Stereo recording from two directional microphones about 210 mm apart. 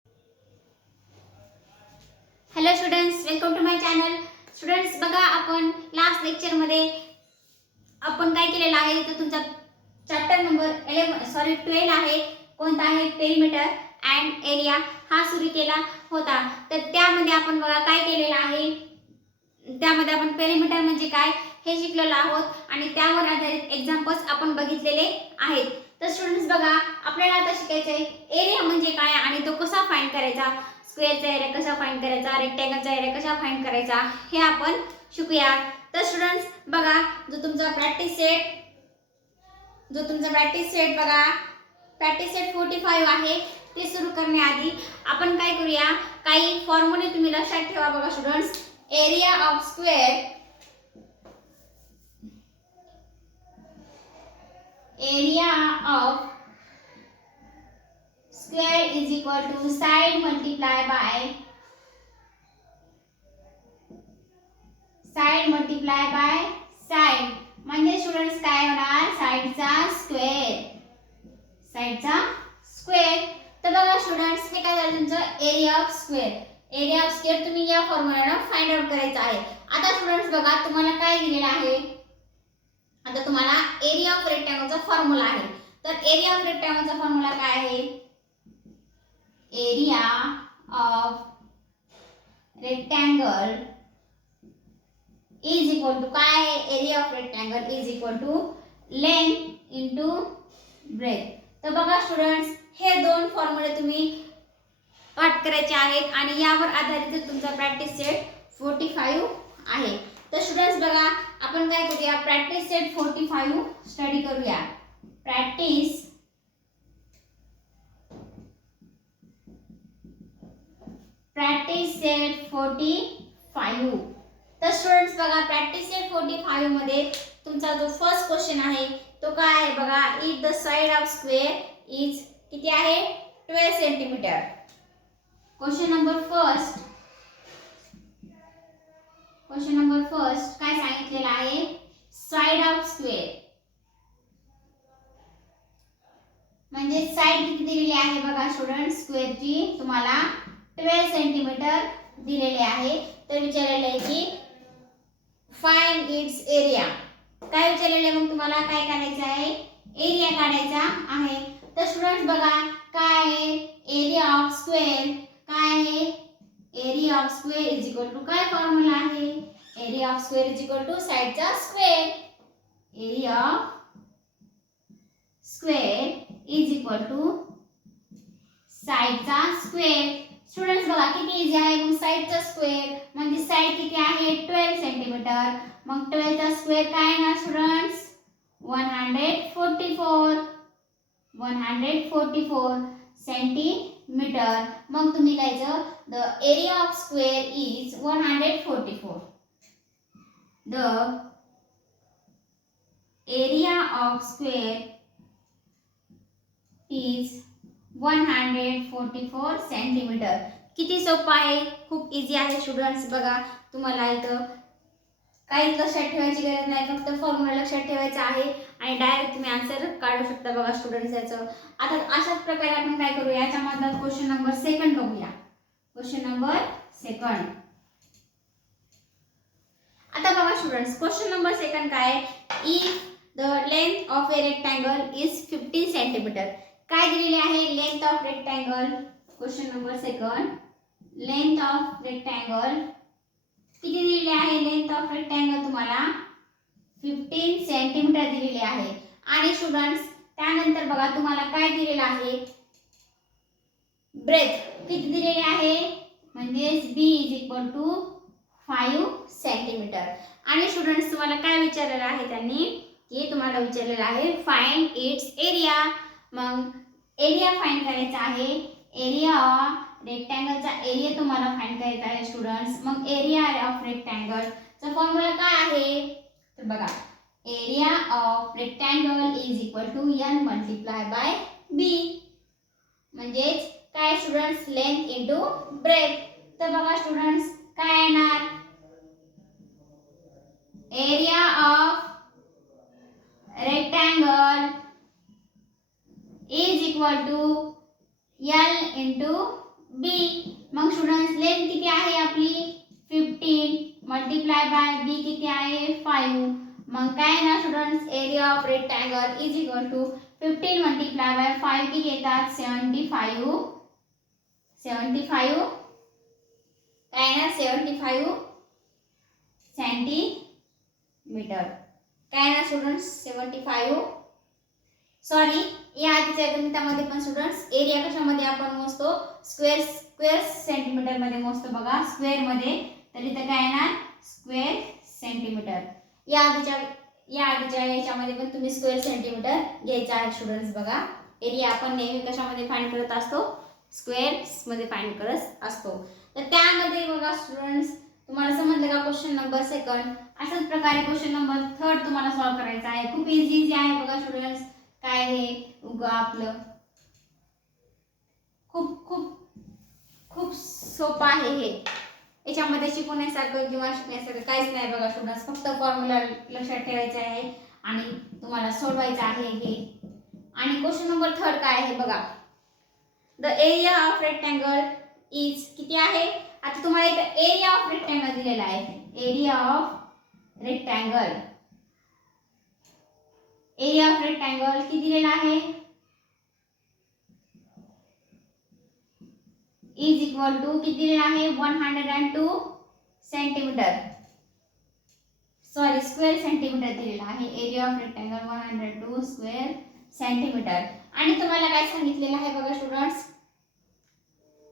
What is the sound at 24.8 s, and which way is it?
A woman's voice, 10° right (ahead or behind).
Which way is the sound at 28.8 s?
10° left (ahead or behind).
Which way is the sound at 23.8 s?
Centre (ahead or behind).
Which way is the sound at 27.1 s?
5° left (ahead or behind).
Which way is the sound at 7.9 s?
5° right (ahead or behind).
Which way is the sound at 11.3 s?
10° right (ahead or behind).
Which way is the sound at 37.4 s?
25° right (ahead or behind).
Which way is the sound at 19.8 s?
5° left (ahead or behind).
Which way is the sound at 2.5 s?
Centre (ahead or behind).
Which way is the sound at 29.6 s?
5° right (ahead or behind).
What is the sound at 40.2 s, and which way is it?
A woman's voice, 20° right (ahead or behind).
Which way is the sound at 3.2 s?
10° right (ahead or behind).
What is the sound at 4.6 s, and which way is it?
A woman's voice, 10° right (ahead or behind).